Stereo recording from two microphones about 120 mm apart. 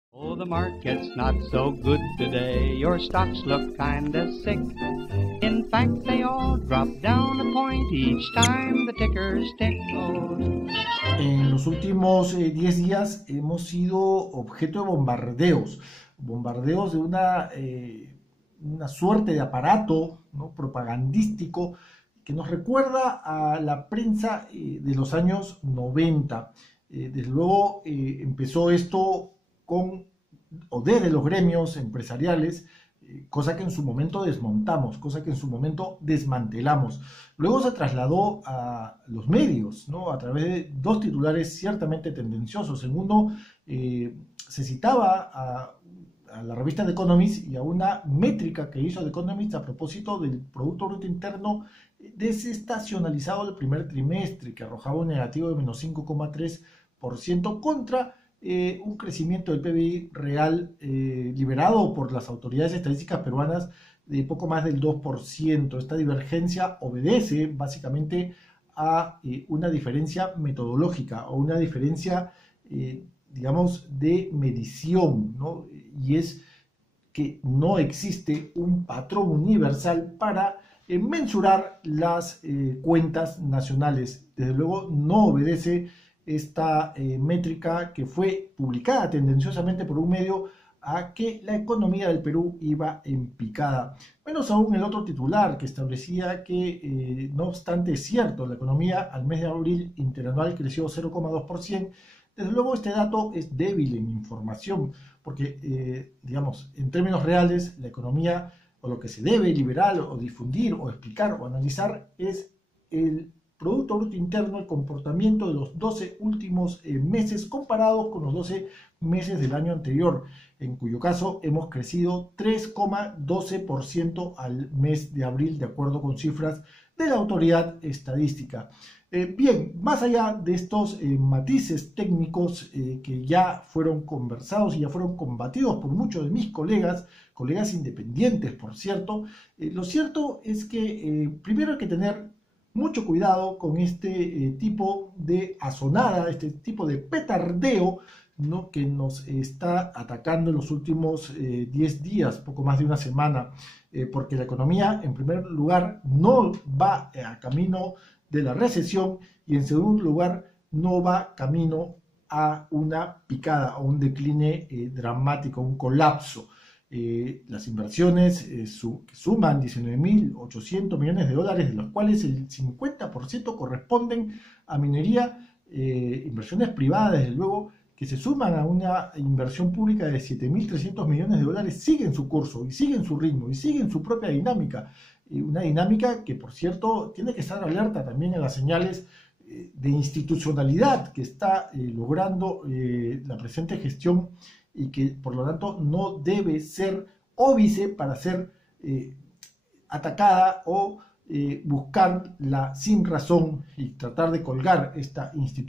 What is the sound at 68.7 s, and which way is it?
Speech, centre (ahead or behind).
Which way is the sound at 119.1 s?
5° left (ahead or behind).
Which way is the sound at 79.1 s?
20° left (ahead or behind).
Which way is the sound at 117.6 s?
20° left (ahead or behind).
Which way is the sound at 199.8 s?
Centre (ahead or behind).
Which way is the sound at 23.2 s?
Centre (ahead or behind).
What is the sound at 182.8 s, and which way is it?
Speech, 10° left (ahead or behind).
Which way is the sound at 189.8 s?
10° right (ahead or behind).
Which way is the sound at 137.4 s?
Centre (ahead or behind).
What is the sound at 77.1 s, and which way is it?
Speech, centre (ahead or behind).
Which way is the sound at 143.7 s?
Centre (ahead or behind).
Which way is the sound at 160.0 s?
Centre (ahead or behind).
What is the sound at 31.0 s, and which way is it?
Speech, centre (ahead or behind).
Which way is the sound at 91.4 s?
Centre (ahead or behind).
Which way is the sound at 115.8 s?
5° left (ahead or behind).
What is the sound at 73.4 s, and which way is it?
Speech, 5° left (ahead or behind).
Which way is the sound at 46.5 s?
Centre (ahead or behind).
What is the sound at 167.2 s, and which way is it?
Speech, centre (ahead or behind).